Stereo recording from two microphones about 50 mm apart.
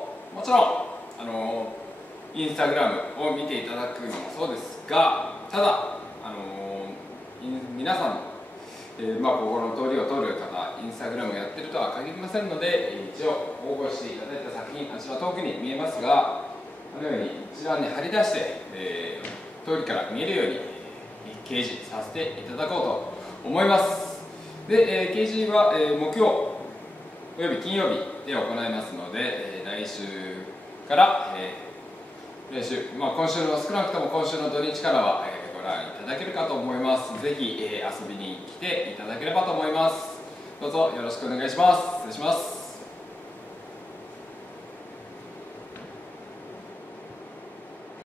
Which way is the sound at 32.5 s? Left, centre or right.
Centre.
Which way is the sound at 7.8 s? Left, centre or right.
Centre.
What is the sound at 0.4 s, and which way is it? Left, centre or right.
A man's voice, centre.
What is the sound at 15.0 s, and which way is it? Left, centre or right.
A man's voice, centre.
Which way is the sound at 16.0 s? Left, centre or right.
Centre.